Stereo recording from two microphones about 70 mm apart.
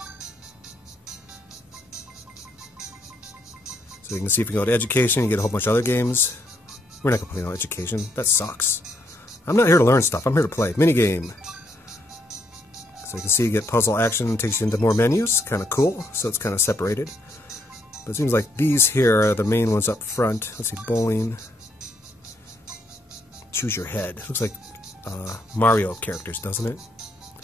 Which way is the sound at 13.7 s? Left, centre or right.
Left.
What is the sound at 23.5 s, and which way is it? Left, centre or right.
Speech, left.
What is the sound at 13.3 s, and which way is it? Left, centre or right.
Speech, left.